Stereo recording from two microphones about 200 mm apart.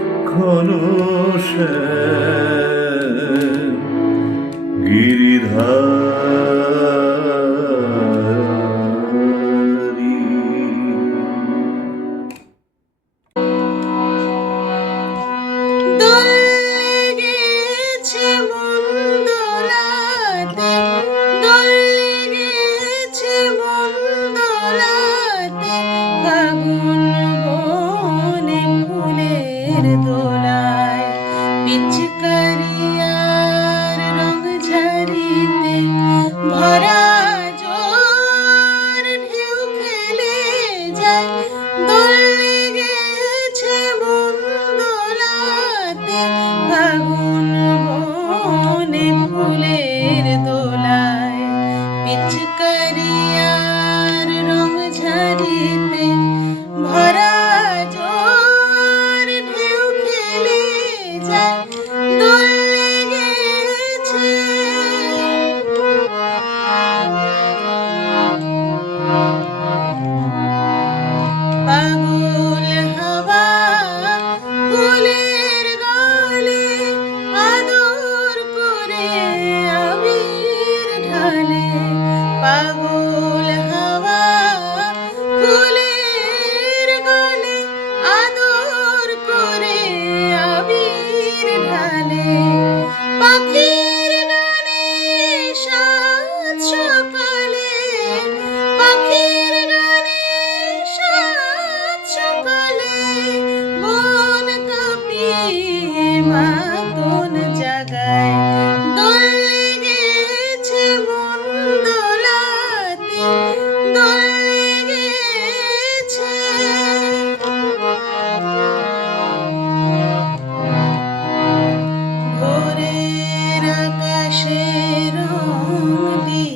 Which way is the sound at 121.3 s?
30° left (ahead or behind).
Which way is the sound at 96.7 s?
10° right (ahead or behind).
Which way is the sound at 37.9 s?
10° right (ahead or behind).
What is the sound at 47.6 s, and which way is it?
Music, 25° left (ahead or behind).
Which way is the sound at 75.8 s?
10° right (ahead or behind).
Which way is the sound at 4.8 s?
15° right (ahead or behind).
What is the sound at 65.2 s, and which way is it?
Accordion, 35° left (ahead or behind).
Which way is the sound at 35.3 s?
30° left (ahead or behind).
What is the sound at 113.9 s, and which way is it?
Music, 10° right (ahead or behind).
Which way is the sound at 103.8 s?
10° right (ahead or behind).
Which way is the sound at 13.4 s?
30° left (ahead or behind).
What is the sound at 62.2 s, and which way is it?
Child singing, 10° right (ahead or behind).